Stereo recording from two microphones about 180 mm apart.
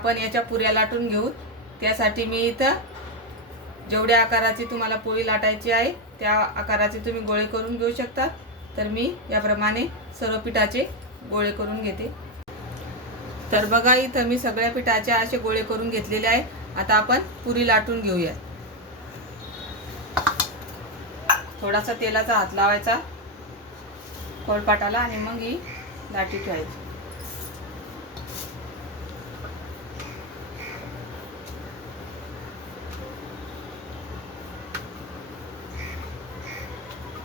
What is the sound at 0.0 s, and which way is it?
Speech, 65° right (ahead or behind).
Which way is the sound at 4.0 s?
65° right (ahead or behind).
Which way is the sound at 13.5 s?
45° right (ahead or behind).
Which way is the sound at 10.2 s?
65° right (ahead or behind).